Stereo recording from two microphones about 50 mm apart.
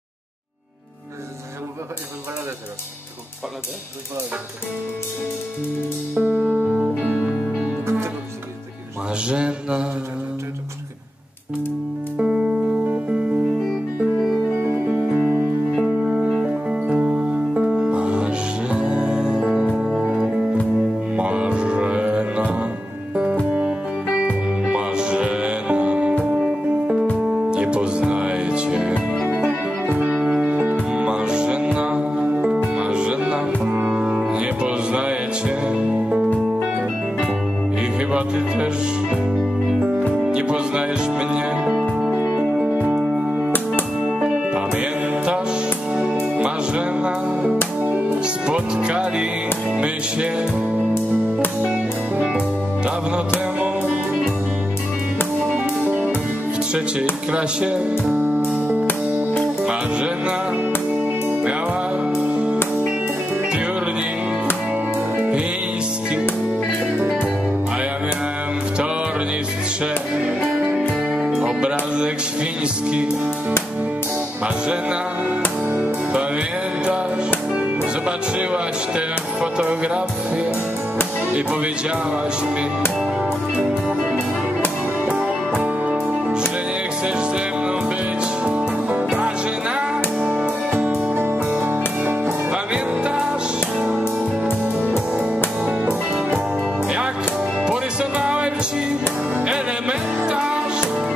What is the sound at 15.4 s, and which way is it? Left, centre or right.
Music, right.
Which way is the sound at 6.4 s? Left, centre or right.
Right.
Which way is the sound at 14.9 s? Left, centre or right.
Centre.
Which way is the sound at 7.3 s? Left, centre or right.
Centre.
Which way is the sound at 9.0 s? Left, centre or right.
Right.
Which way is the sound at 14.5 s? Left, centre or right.
Right.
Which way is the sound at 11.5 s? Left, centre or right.
Right.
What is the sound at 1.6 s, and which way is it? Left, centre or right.
A man's voice, right.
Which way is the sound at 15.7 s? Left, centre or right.
Centre.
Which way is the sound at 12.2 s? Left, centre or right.
Right.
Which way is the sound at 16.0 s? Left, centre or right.
Centre.